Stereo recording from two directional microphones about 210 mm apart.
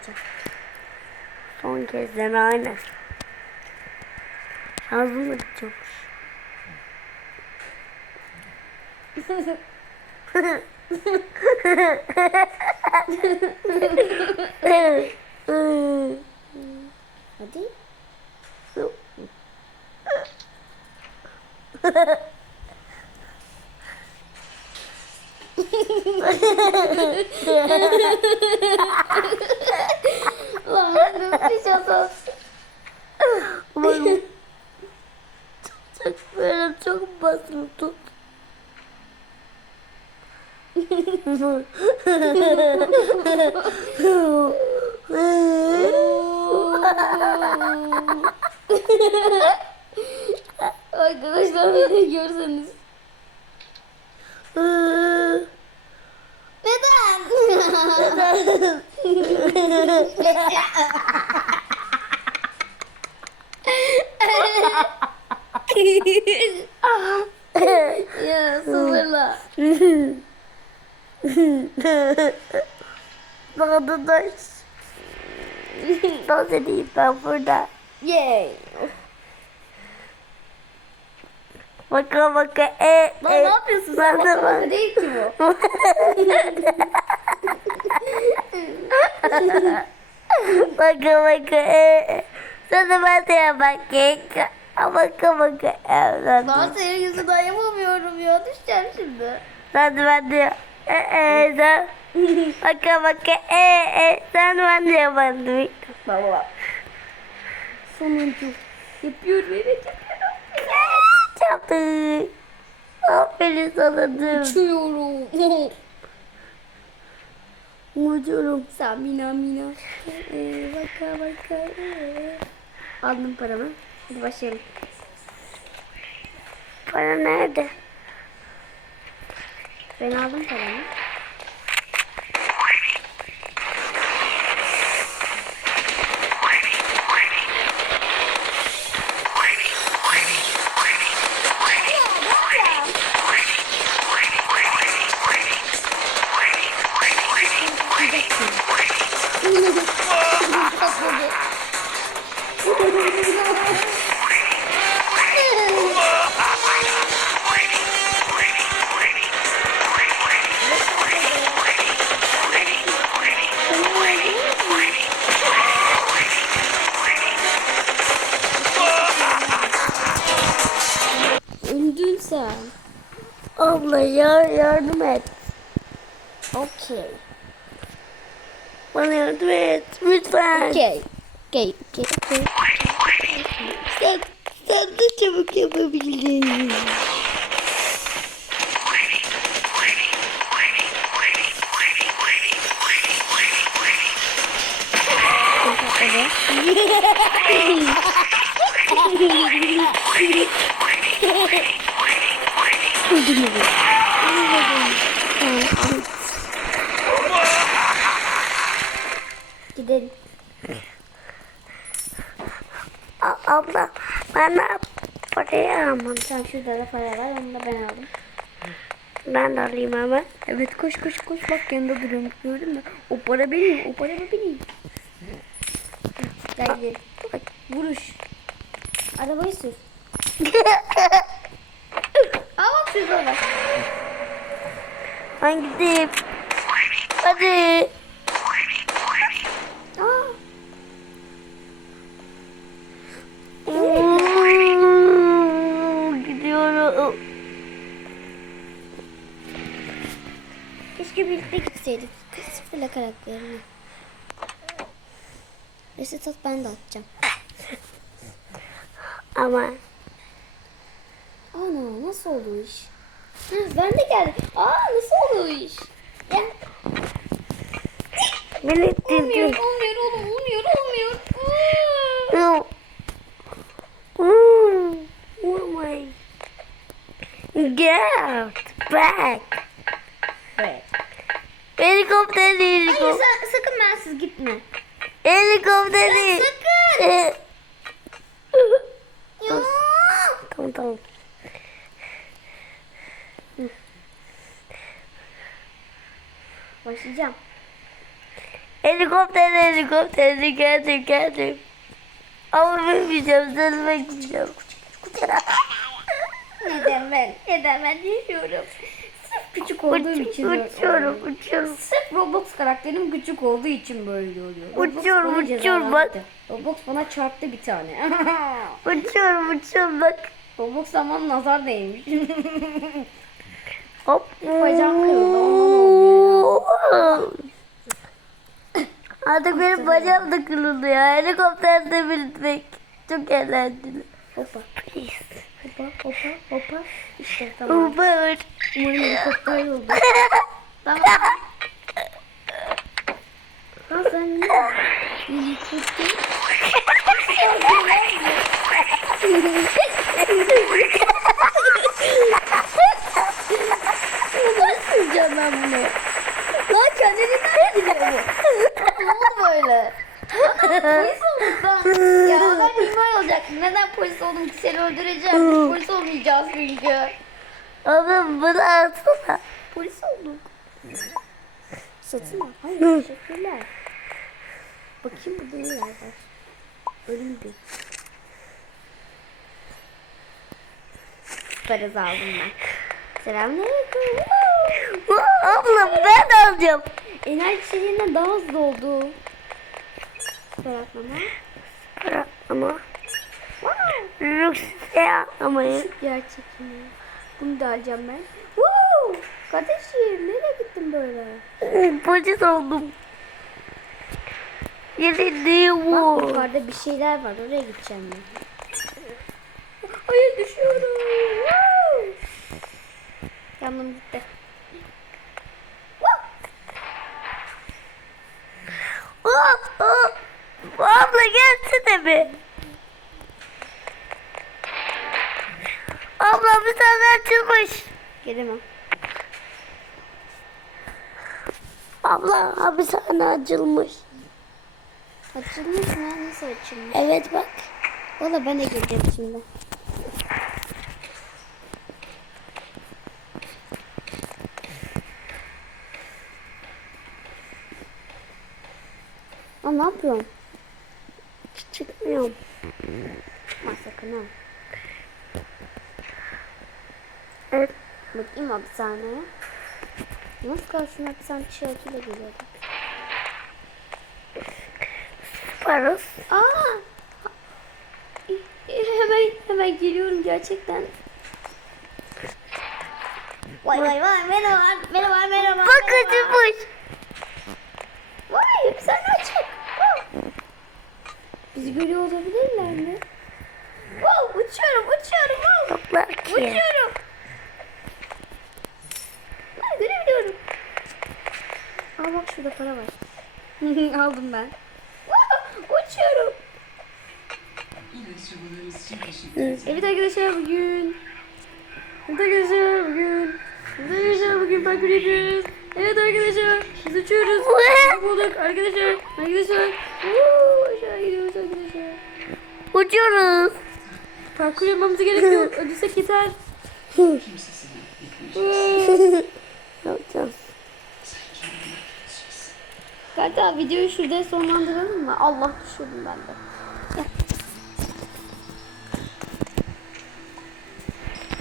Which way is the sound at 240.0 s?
40° right (ahead or behind).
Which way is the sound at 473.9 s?
30° right (ahead or behind).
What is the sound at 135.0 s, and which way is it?
Fireworks, centre (ahead or behind).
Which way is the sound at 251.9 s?
35° right (ahead or behind).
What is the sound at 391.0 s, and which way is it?
A woman's voice, 35° right (ahead or behind).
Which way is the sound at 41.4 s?
25° right (ahead or behind).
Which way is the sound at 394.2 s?
5° right (ahead or behind).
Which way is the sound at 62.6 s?
35° right (ahead or behind).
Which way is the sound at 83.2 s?
30° right (ahead or behind).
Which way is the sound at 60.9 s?
15° right (ahead or behind).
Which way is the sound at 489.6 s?
35° right (ahead or behind).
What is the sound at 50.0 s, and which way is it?
Whimper, 40° right (ahead or behind).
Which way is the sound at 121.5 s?
45° right (ahead or behind).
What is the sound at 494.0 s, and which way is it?
A woman's voice, 40° right (ahead or behind).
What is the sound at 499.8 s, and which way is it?
A woman's voice, 30° right (ahead or behind).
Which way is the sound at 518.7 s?
20° right (ahead or behind).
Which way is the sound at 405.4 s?
10° left (ahead or behind).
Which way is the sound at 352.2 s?
5° left (ahead or behind).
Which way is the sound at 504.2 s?
35° right (ahead or behind).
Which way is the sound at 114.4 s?
45° right (ahead or behind).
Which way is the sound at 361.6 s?
30° right (ahead or behind).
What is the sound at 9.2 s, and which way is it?
Speech, 25° right (ahead or behind).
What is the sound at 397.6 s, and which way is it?
Speech, 35° right (ahead or behind).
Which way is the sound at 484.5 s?
30° right (ahead or behind).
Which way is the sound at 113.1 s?
10° right (ahead or behind).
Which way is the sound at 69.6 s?
5° right (ahead or behind).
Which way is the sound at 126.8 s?
10° right (ahead or behind).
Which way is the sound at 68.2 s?
35° right (ahead or behind).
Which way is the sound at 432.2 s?
25° right (ahead or behind).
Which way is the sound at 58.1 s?
25° right (ahead or behind).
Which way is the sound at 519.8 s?
10° right (ahead or behind).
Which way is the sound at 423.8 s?
5° left (ahead or behind).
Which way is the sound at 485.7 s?
10° right (ahead or behind).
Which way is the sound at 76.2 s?
10° left (ahead or behind).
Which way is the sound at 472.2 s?
Centre (ahead or behind).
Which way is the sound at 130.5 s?
5° left (ahead or behind).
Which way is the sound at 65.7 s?
35° right (ahead or behind).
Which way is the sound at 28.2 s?
35° right (ahead or behind).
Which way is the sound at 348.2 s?
5° left (ahead or behind).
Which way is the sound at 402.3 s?
15° right (ahead or behind).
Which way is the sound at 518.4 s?
35° right (ahead or behind).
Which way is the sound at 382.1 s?
5° left (ahead or behind).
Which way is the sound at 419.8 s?
10° right (ahead or behind).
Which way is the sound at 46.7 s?
20° right (ahead or behind).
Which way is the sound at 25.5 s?
35° right (ahead or behind).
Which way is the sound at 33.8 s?
35° right (ahead or behind).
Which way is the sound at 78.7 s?
40° right (ahead or behind).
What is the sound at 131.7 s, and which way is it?
Whispering, 5° left (ahead or behind).